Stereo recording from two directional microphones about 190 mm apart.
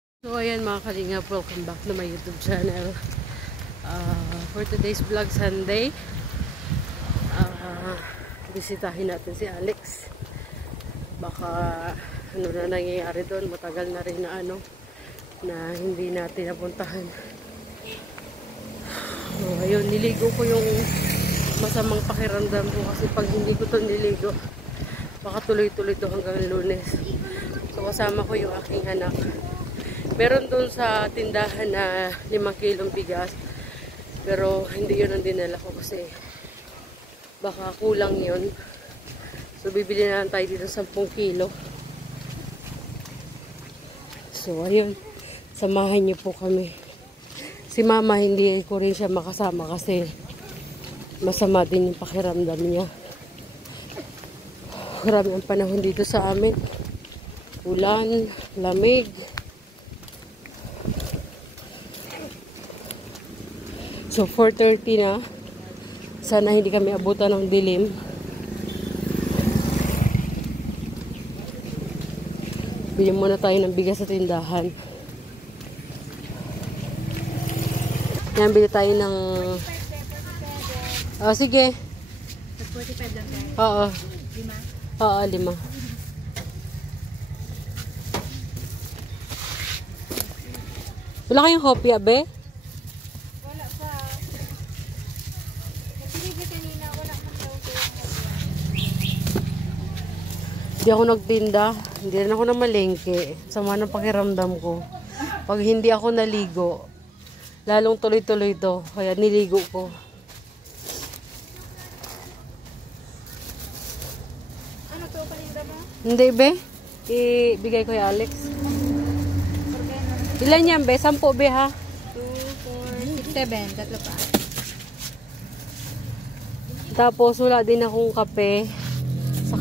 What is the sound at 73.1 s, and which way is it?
A woman's voice, 25° left (ahead or behind).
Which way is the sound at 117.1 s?
40° left (ahead or behind).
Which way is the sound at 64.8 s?
30° left (ahead or behind).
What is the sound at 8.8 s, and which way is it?
Speech, 5° left (ahead or behind).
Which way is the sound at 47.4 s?
15° left (ahead or behind).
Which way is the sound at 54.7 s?
25° left (ahead or behind).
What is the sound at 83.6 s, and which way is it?
Speech, 15° left (ahead or behind).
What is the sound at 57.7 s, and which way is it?
Speech, 25° left (ahead or behind).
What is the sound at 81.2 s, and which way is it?
A woman's voice, 20° left (ahead or behind).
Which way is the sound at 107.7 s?
25° left (ahead or behind).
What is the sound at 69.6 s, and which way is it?
Vehicle, 40° left (ahead or behind).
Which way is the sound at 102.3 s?
5° left (ahead or behind).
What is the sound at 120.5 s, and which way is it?
Speech, 30° left (ahead or behind).